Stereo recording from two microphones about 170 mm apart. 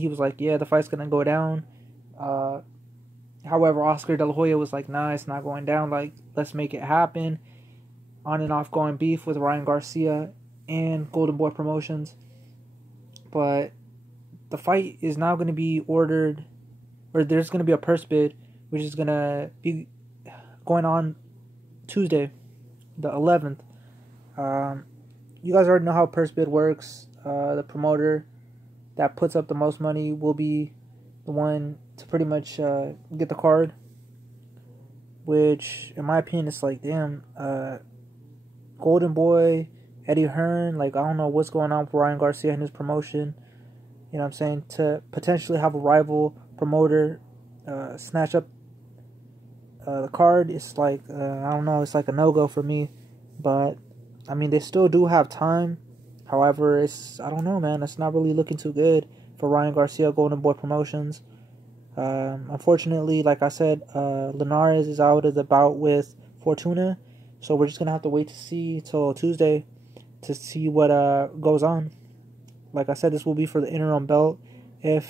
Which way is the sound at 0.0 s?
15° right (ahead or behind).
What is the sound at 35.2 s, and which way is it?
Speech, 15° right (ahead or behind).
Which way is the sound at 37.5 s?
20° right (ahead or behind).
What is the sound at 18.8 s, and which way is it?
Speech, 15° right (ahead or behind).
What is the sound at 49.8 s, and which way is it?
Speech, 20° right (ahead or behind).